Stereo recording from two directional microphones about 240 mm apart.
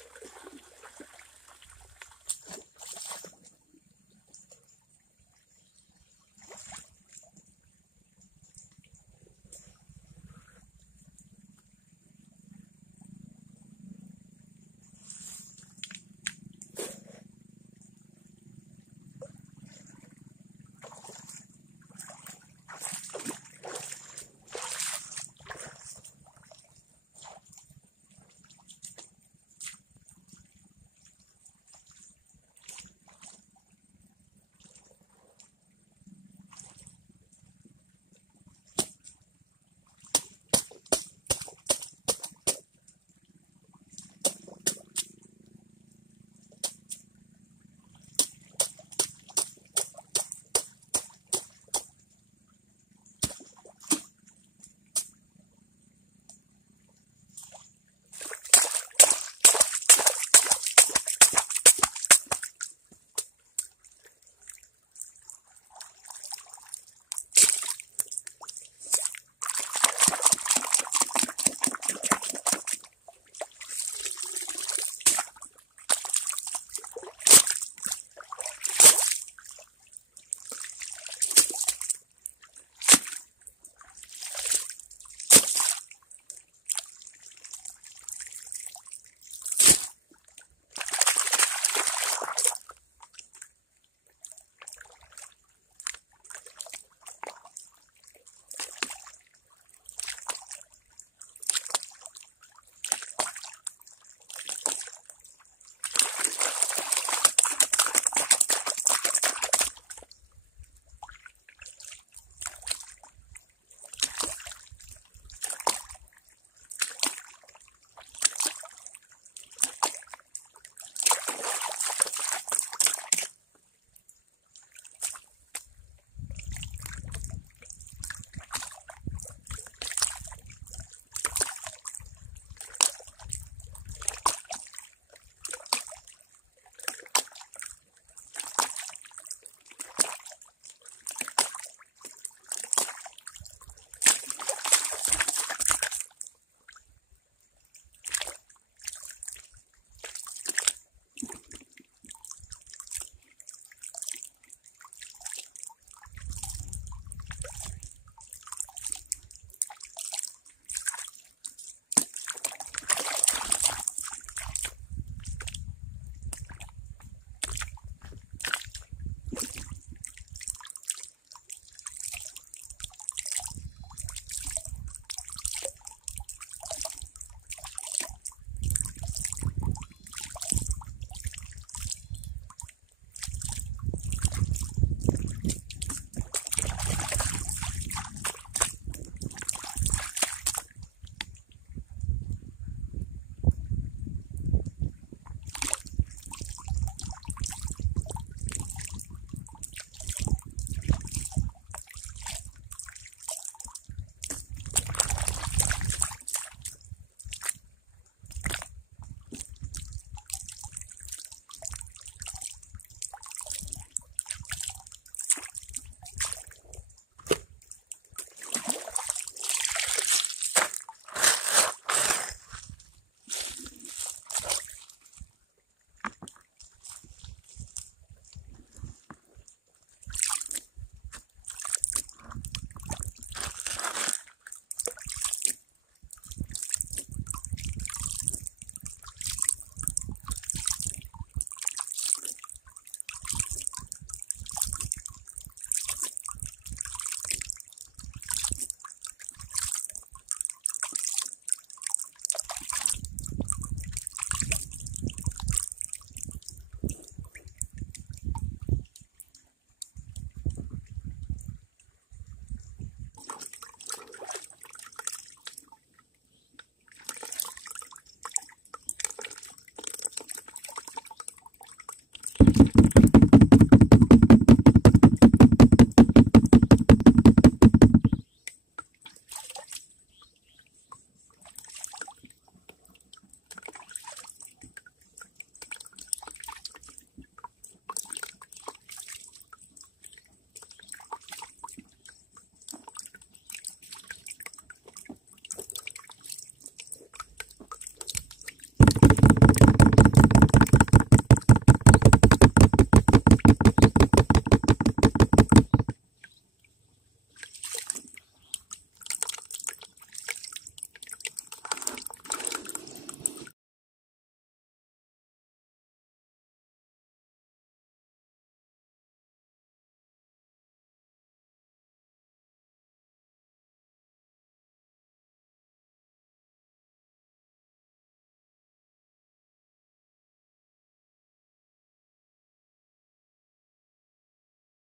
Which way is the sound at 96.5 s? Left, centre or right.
Centre.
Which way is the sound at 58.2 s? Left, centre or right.
Centre.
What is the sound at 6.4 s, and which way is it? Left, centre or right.
Boat, centre.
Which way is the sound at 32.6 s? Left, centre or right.
Right.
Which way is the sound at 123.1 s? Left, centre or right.
Centre.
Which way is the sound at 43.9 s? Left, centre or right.
Centre.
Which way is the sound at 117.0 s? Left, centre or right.
Centre.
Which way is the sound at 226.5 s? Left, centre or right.
Right.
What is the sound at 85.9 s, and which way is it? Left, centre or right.
Drip, centre.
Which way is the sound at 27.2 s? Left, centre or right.
Right.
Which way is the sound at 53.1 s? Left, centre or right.
Centre.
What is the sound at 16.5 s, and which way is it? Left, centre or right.
Dog, centre.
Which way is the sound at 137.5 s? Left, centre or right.
Centre.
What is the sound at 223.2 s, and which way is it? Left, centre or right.
Slosh, right.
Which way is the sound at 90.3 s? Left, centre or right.
Centre.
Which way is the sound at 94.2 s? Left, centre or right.
Centre.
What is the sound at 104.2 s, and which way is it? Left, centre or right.
Water, centre.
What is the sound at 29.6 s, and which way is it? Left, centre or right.
Dog, right.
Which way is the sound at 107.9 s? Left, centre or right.
Centre.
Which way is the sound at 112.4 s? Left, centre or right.
Centre.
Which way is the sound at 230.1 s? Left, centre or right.
Centre.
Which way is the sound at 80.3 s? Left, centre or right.
Centre.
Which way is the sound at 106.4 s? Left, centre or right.
Centre.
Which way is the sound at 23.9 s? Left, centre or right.
Centre.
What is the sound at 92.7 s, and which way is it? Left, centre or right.
Biting, centre.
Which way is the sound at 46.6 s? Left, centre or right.
Centre.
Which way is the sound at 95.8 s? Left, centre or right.
Centre.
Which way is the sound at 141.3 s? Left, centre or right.
Centre.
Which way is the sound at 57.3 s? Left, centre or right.
Centre.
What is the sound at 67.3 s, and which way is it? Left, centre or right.
Drip, centre.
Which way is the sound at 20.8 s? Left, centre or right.
Centre.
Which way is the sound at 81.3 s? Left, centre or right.
Centre.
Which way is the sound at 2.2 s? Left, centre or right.
Left.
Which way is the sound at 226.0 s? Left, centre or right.
Centre.